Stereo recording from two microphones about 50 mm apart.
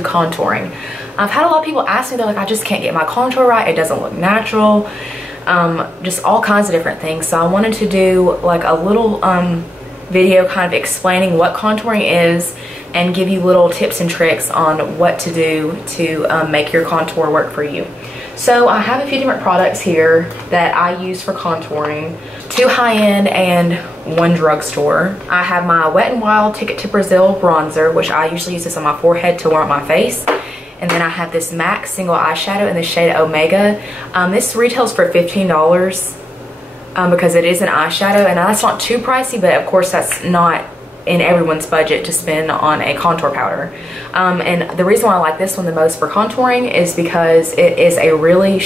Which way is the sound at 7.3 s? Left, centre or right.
Centre.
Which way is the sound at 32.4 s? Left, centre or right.
Centre.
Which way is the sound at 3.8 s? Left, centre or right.
Right.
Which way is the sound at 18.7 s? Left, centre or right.
Centre.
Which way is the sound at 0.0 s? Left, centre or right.
Centre.